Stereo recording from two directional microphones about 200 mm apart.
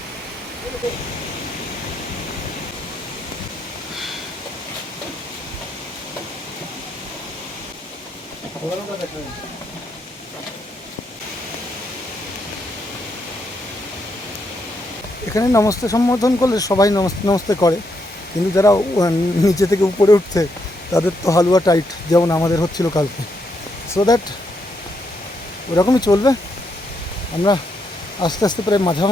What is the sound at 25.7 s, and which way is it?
Speech, 20° left (ahead or behind).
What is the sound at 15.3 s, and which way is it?
Speech, 15° left (ahead or behind).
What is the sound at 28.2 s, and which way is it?
Speech, 20° left (ahead or behind).